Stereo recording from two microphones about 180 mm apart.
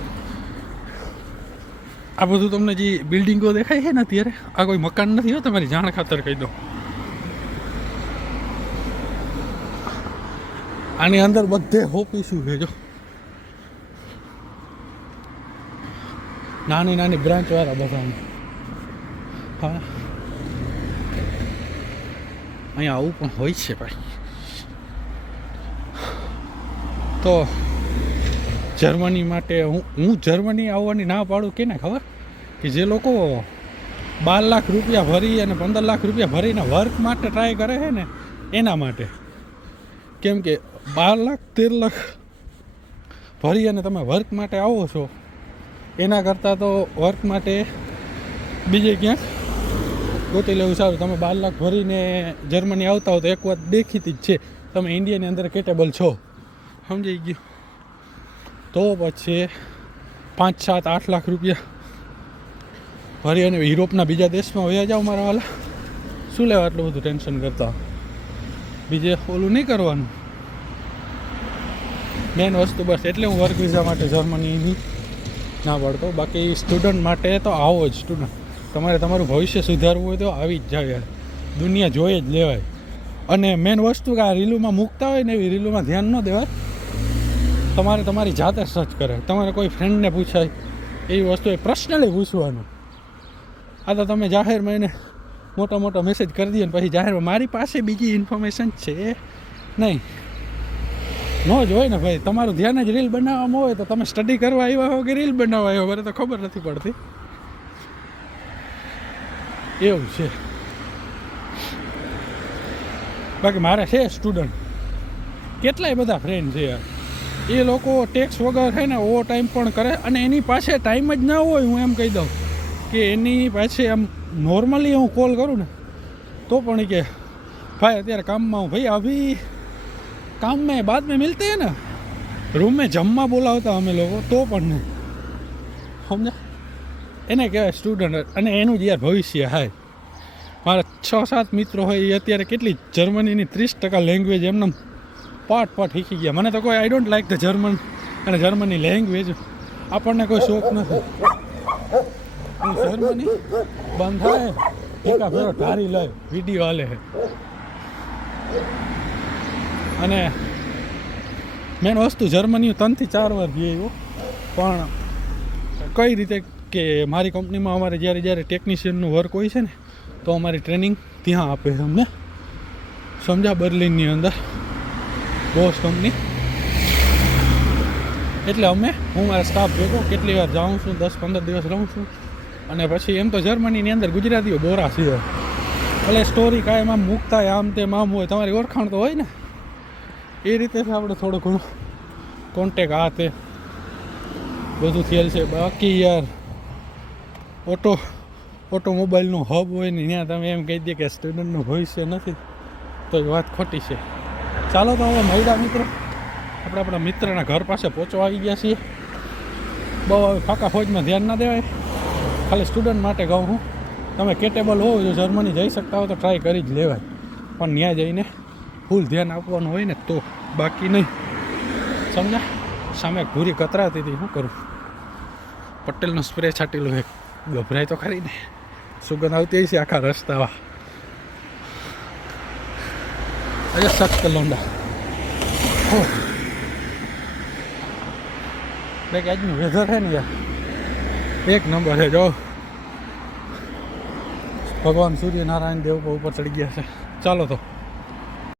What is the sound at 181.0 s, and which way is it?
Speech, 5° right (ahead or behind).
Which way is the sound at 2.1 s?
10° left (ahead or behind).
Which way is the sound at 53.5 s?
15° right (ahead or behind).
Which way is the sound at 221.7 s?
90° left.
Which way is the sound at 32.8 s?
10° right (ahead or behind).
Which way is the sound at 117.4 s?
5° left (ahead or behind).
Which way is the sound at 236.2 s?
90° left.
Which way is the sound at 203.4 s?
5° left (ahead or behind).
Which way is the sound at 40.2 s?
10° right (ahead or behind).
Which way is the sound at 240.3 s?
75° left (ahead or behind).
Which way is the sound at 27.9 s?
75° left (ahead or behind).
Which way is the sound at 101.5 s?
5° left (ahead or behind).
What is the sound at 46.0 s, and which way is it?
Speech, 15° left (ahead or behind).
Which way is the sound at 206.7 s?
5° left (ahead or behind).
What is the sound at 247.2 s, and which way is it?
Speech, 5° right (ahead or behind).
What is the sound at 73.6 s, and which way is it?
Speech, 15° left (ahead or behind).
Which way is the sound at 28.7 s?
Centre (ahead or behind).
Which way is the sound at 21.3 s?
70° left (ahead or behind).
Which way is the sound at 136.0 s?
25° left (ahead or behind).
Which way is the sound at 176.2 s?
60° left (ahead or behind).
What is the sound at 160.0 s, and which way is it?
Speech, 5° left (ahead or behind).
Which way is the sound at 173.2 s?
10° left (ahead or behind).